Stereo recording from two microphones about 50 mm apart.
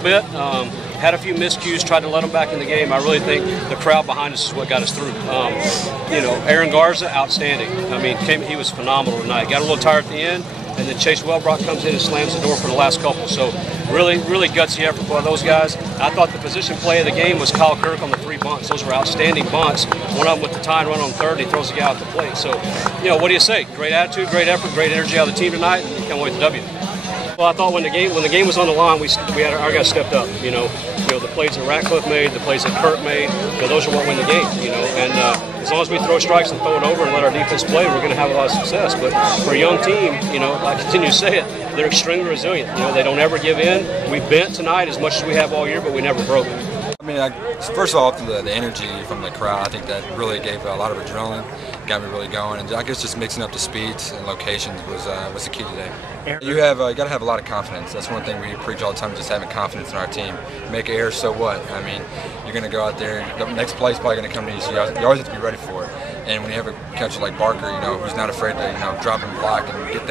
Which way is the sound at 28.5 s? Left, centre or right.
Centre.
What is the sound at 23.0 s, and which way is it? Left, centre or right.
Speech, centre.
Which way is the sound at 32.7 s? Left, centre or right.
Right.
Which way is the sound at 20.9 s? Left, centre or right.
Centre.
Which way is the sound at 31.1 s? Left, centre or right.
Centre.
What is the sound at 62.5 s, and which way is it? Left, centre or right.
A man's voice, centre.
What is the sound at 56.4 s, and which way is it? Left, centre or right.
A man's voice, centre.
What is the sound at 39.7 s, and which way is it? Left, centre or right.
Speech, centre.